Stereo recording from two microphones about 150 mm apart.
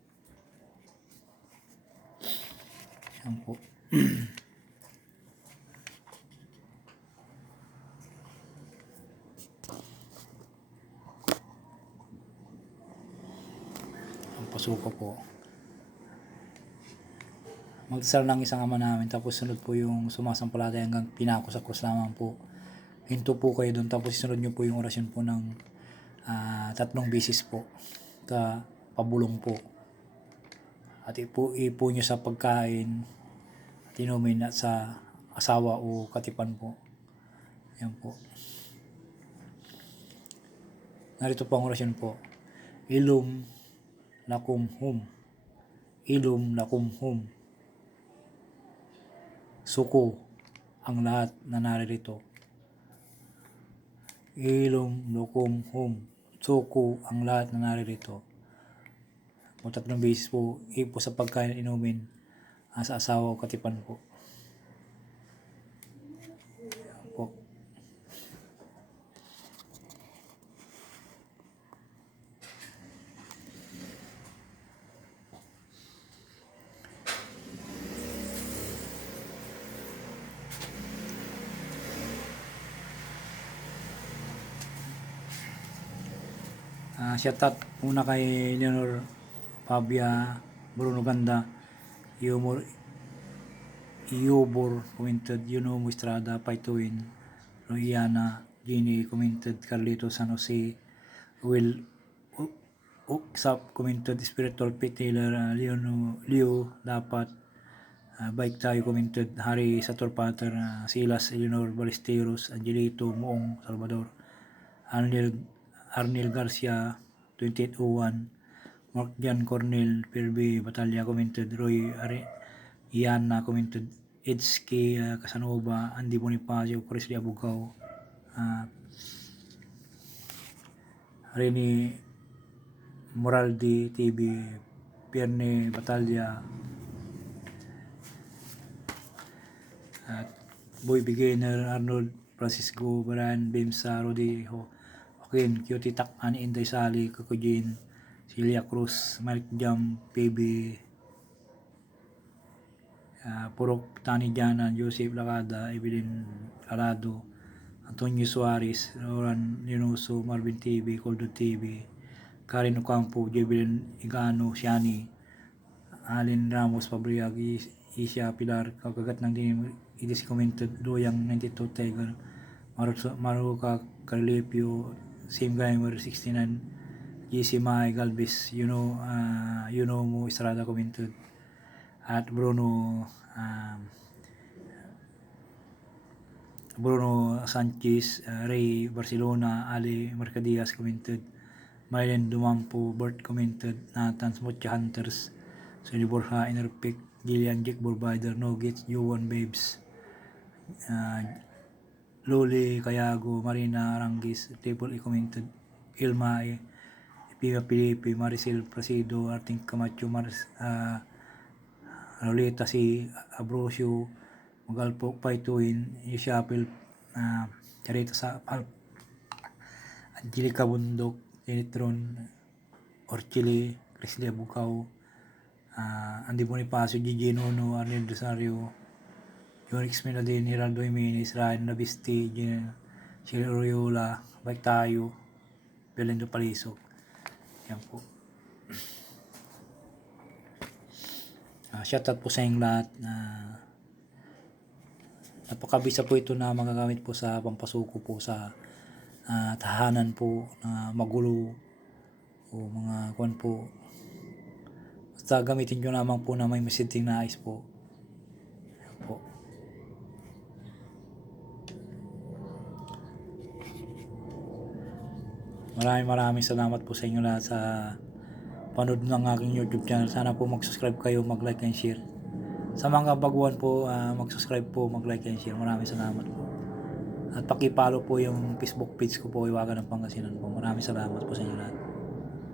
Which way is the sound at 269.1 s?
10° left (ahead or behind).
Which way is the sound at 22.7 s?
20° left (ahead or behind).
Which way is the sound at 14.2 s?
20° left (ahead or behind).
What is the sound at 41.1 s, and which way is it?
Speech, 20° left (ahead or behind).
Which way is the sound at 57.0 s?
15° left (ahead or behind).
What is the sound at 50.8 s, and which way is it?
Speech, 15° left (ahead or behind).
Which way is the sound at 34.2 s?
15° left (ahead or behind).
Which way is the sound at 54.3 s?
15° left (ahead or behind).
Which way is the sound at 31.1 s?
15° left (ahead or behind).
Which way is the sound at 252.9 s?
20° left (ahead or behind).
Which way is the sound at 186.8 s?
10° left (ahead or behind).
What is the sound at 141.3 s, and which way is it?
Speech, 15° left (ahead or behind).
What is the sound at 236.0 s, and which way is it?
Speech, 20° left (ahead or behind).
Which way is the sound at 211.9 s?
15° left (ahead or behind).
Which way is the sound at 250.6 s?
20° left (ahead or behind).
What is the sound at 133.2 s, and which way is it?
Speech, 15° left (ahead or behind).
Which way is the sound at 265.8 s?
15° left (ahead or behind).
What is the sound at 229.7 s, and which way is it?
Speech, 20° left (ahead or behind).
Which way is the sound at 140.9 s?
15° left (ahead or behind).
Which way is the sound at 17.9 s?
20° left (ahead or behind).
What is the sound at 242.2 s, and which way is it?
Speech, 15° left (ahead or behind).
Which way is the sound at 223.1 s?
25° left (ahead or behind).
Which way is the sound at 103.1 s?
15° left (ahead or behind).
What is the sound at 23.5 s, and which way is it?
Speech, 20° left (ahead or behind).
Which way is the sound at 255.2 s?
15° left (ahead or behind).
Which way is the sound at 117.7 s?
15° left (ahead or behind).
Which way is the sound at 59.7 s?
15° left (ahead or behind).